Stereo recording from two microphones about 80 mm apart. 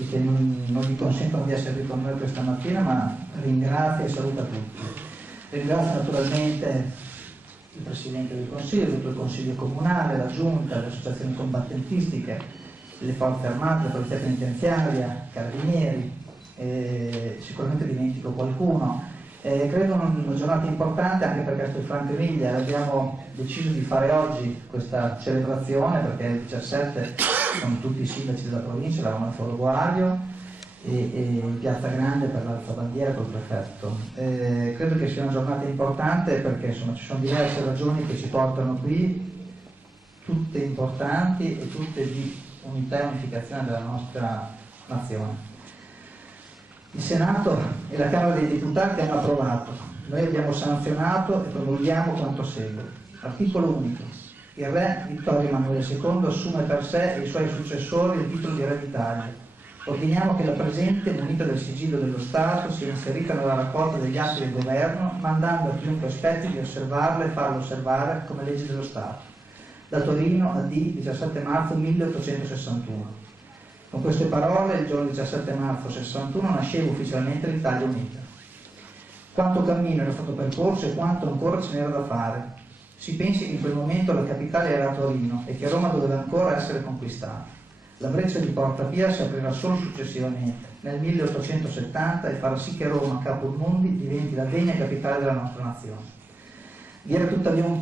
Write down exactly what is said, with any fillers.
che non, non mi consentono di essere qui con noi questa mattina, ma ringrazio e saluto tutti. Ringrazio naturalmente il Presidente del Consiglio, tutto il Consiglio Comunale, la Giunta, le associazioni combattentistiche, le forze armate, la Polizia Penitenziaria, Carabinieri, eh, sicuramente dimentico qualcuno. Eh, credo una giornata importante anche perché a Castelfranco Emilia abbiamo deciso di fare oggi questa celebrazione, perché il diciassette con tutti i sindaci della provincia eravamo al Foro Boario e, e in Piazza Grande per l'alzabandiera col prefetto. Eh, credo che sia una giornata importante perché insomma, ci sono diverse ragioni che ci portano qui, tutte importanti e tutte di unità e unificazione della nostra nazione. Il Senato e la Camera dei Deputati hanno approvato, noi abbiamo sanzionato e promulghiamo quanto segue. Articolo unico. Il re Vittorio Emanuele secondo assume per sé e i suoi successori il titolo di Re d'Italia. Ordiniamo che la presente, munita del sigillo dello Stato, sia inserita nella raccolta degli atti del Governo, mandando a chiunque aspetti di osservarla e farla osservare come legge dello Stato. Da Torino a D diciassette marzo milleottocentosessantuno. Con queste parole, il giorno diciassette marzo sessantuno nasceva ufficialmente l'Italia Unita. Quanto cammino era stato percorso e quanto ancora ce n'era da fare. Si pensi che in quel momento la capitale era a Torino e che Roma doveva ancora essere conquistata. La breccia di Porta Pia si aprirà solo successivamente, nel milleottocentosettanta, e farà sì che Roma, Caput Mundi, diventi la degna capitale della nostra nazione. Vi era tuttavia un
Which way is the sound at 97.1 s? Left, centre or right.
Right.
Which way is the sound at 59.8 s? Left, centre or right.
Right.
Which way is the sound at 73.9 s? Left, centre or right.
Right.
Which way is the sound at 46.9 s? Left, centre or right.
Centre.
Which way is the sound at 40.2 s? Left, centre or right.
Centre.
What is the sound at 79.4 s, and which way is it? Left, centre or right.
A man's voice, right.